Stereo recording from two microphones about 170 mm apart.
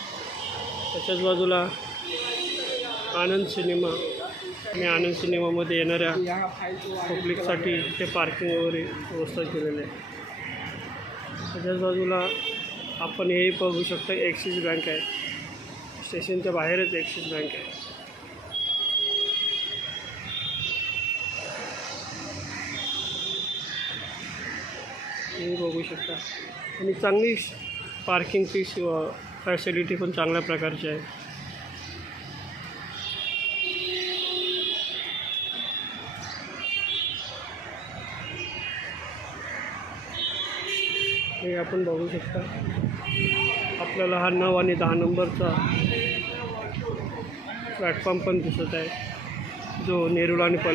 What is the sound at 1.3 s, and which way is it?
Speech, 25° left (ahead or behind).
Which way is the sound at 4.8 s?
Centre (ahead or behind).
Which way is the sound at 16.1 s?
20° left (ahead or behind).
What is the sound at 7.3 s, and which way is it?
Speech, 5° left (ahead or behind).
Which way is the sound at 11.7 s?
20° left (ahead or behind).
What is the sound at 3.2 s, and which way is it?
Speech, centre (ahead or behind).